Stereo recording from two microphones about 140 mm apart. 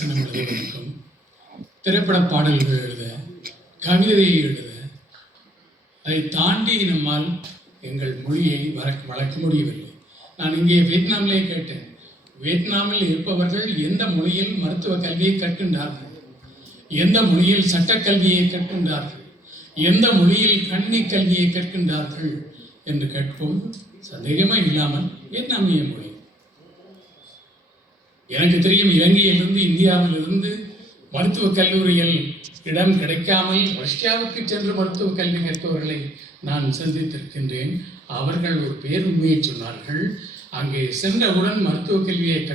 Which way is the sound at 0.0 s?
90° right.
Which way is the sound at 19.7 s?
60° right (ahead or behind).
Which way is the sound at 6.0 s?
55° right (ahead or behind).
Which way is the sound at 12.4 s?
65° right (ahead or behind).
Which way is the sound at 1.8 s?
60° right (ahead or behind).